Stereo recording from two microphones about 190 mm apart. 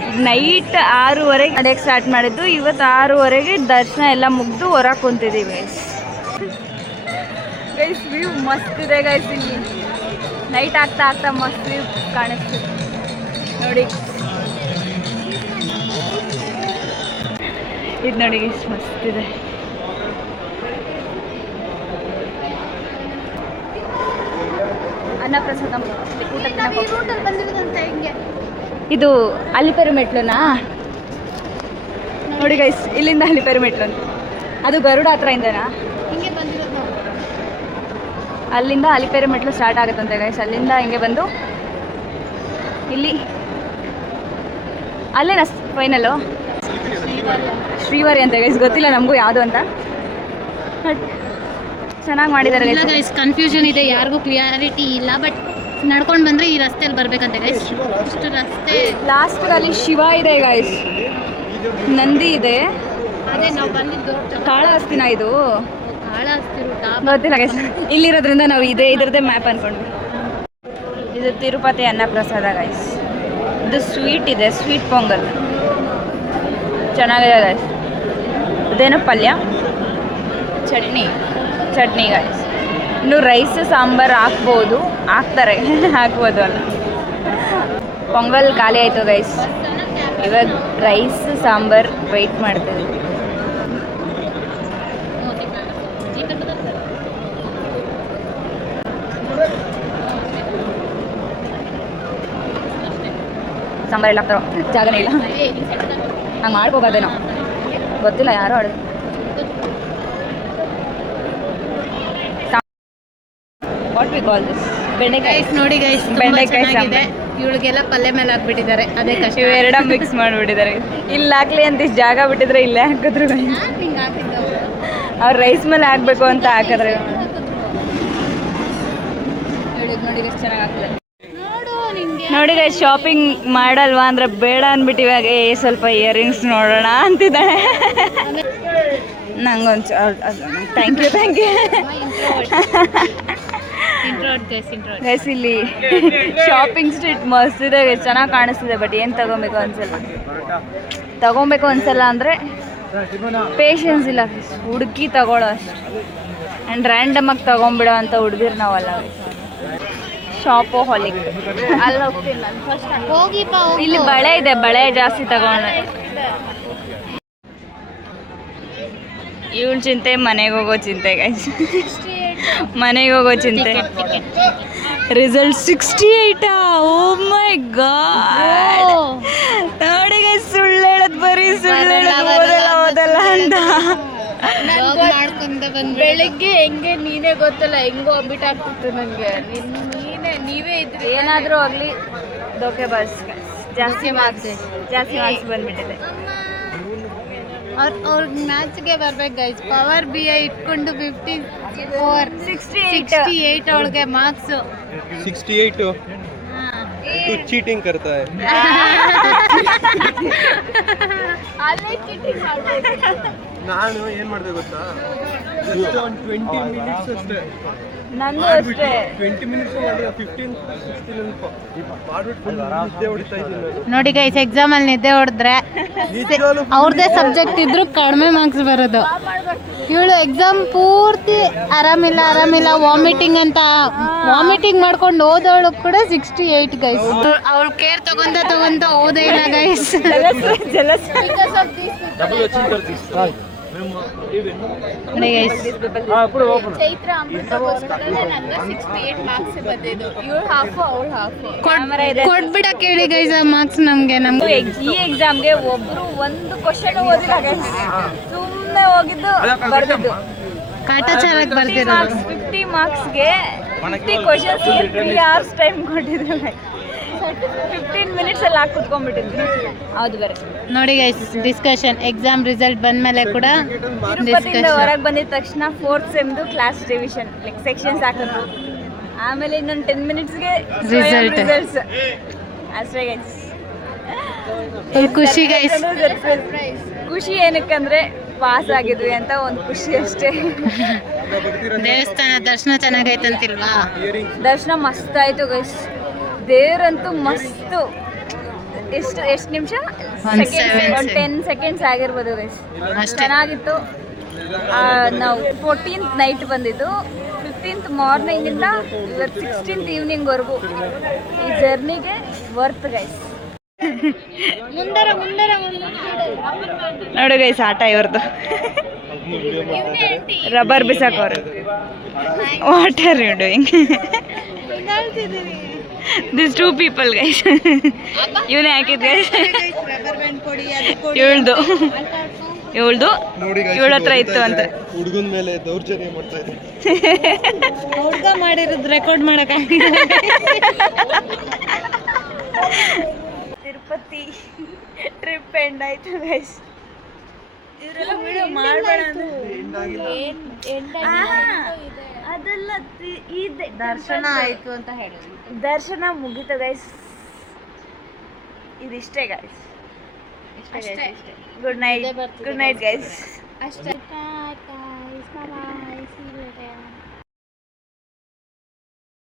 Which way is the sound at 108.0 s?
15° left (ahead or behind).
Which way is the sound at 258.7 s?
15° left (ahead or behind).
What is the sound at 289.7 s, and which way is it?
A woman's voice, 20° right (ahead or behind).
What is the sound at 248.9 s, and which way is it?
Speech, 45° right (ahead or behind).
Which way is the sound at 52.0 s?
10° left (ahead or behind).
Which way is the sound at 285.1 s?
50° left (ahead or behind).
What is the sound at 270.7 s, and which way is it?
Speech, 45° left (ahead or behind).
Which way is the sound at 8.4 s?
5° right (ahead or behind).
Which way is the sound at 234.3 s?
30° left (ahead or behind).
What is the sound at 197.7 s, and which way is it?
A woman's voice, 55° left (ahead or behind).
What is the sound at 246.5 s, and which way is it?
Speech, 20° right (ahead or behind).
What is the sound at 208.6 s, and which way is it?
Speech, 55° left (ahead or behind).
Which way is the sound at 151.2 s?
10° left (ahead or behind).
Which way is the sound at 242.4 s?
20° left (ahead or behind).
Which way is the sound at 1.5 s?
15° left (ahead or behind).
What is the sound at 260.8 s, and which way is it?
A woman's voice, 70° left (ahead or behind).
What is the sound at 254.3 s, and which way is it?
Speech, 5° left (ahead or behind).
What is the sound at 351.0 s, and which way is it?
A man's voice, 65° right (ahead or behind).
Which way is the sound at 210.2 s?
60° left (ahead or behind).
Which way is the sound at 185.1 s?
45° right (ahead or behind).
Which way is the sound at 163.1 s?
45° right (ahead or behind).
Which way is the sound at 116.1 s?
5° left (ahead or behind).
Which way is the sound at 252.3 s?
60° left (ahead or behind).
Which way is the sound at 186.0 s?
45° left (ahead or behind).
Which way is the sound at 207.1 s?
45° right (ahead or behind).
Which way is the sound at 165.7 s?
40° left (ahead or behind).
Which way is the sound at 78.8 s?
5° right (ahead or behind).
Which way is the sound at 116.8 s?
55° right (ahead or behind).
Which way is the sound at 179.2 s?
25° left (ahead or behind).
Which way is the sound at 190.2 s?
60° right (ahead or behind).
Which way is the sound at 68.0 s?
50° left (ahead or behind).